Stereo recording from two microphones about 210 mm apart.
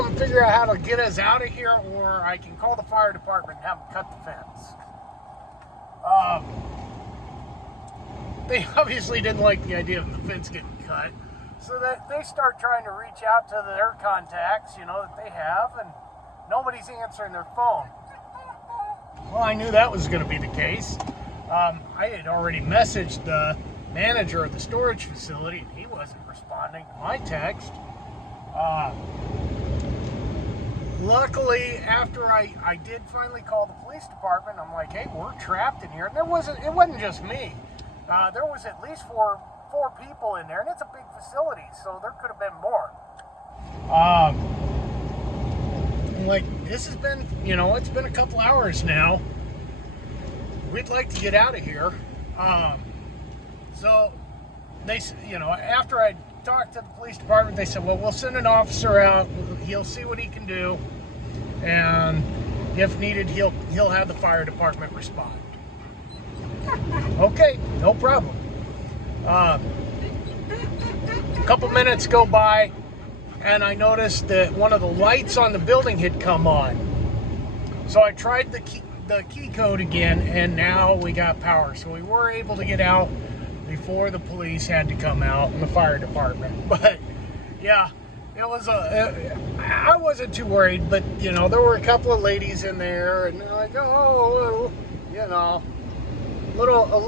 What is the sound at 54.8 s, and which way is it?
Speech, 45° right (ahead or behind).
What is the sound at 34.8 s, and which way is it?
Speech, centre (ahead or behind).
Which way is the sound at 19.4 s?
Centre (ahead or behind).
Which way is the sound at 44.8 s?
Centre (ahead or behind).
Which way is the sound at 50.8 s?
45° right (ahead or behind).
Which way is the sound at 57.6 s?
45° right (ahead or behind).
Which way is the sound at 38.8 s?
5° left (ahead or behind).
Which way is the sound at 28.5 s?
5° right (ahead or behind).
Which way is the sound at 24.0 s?
45° right (ahead or behind).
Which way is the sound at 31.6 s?
50° right (ahead or behind).